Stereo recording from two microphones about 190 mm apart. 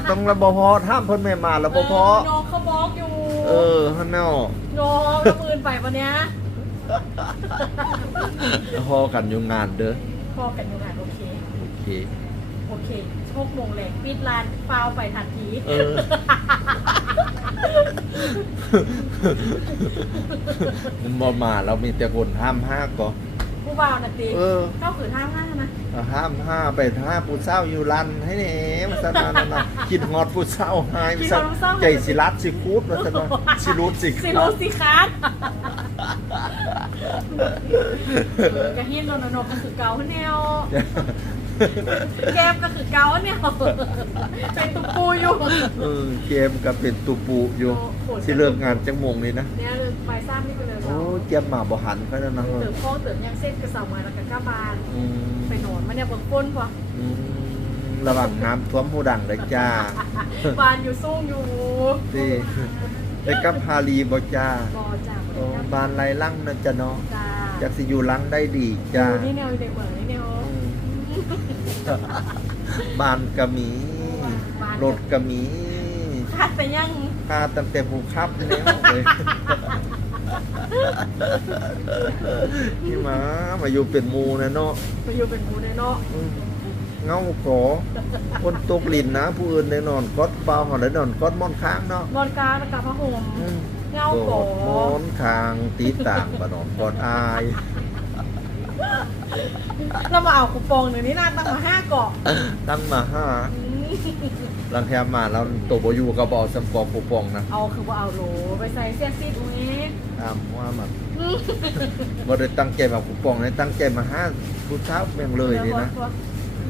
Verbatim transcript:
ต้องระบบพอห้ามเพิ่นไม่มาระบบพอน้องเขาบล็อกอยู่เออฮันเนาะน้องกระปืนไปวันเนี้ยพอกันอยู่งานเด้อพอกันอยู่งานโอเคโอเคโอเคโชคมงแหลกปิดร้านฟาวไปทันทีเออมันบ่มาเรามีแต่คนห้ามห้าก็ผู้บ่าวน่ะติเออเจ้าคือห้ามห้านะห้ามห้าไปห้าผู้เศร้าอยู่รันให้แหน่มาซะนั่นน่ะคิดฮอดผู้เศร้าหายซะใจสิรัดสิคูดว่าซะนั่นสิรุดสิสิรุดสิคัดกะเฮียนนๆก็คือเก่าแนวเกมก็คือเกาเนี่ยเป็นตุปูอยู่เออเกมก็เป็นตุปูอยู่ที่เลิกงานจังมงนี่นะเนี่ยเลิกไปซ้ำนี่ก็เลยโอ้เกมหมาบ่หันก็แล้วนะเติมโค้งเติมยังเส้นกระเสามาแล้วก็ก้าบานไปนอนมาเนี่ยบนก้นพอระหว่างน้ำท่วมหูดังเลยจ้าบานอยู่สู้อยู่ดีไปกับฮารีบ่จ้าบ่จ้าบานไรลั่งนะจ้าเนาะจากสิอยู่ลั่งได้ดีจ้านี่แนวเด็กเหมือนนี่แนวบ้านกะมีรถกะมีคาดไปยังคาดตั้งแต่ผูกคับแล้วเลยที่มามาอยู่เป็นมูนะเนาะมาอยู่เป็นมูนะเนาะเงาขอคนตกลินนะผู้อื่นในนอนก๊อดเปล่าหอได้นอนก๊อดมอนค้างเนาะมอนค้างแล้วกับผ้าห่มเงาขอมอนค้างตีต่างปะนอนก๊อดอายเรามาเอาคูปองหนึ่งนี่น่าตั้งมาห้าเกาะตั้งมาห้าลังแทมมาแล้วตัวโบยูกับบอลซัมกอคูปองนะเอาคือว่าเอาโหลไปใส่เสื้อซีดตรงนี้ตามว่ามันบ่ได้ตั้งใจมาคูปองเลยตั้งใจมาห้าผู้เช้าเพียงเลยนี่นะ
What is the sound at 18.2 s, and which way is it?
Speech, 20° left (ahead or behind).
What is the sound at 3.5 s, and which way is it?
Speech, 25° left (ahead or behind).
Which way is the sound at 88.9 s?
15° left (ahead or behind).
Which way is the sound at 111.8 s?
15° left (ahead or behind).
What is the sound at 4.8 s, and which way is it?
Speech, 10° left (ahead or behind).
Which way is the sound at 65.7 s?
15° left (ahead or behind).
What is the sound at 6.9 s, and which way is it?
Speech, 25° left (ahead or behind).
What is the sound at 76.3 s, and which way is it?
Speech, 15° left (ahead or behind).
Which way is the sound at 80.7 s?
10° left (ahead or behind).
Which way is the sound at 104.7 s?
20° left (ahead or behind).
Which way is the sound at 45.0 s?
15° left (ahead or behind).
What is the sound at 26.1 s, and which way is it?
Speech, 20° left (ahead or behind).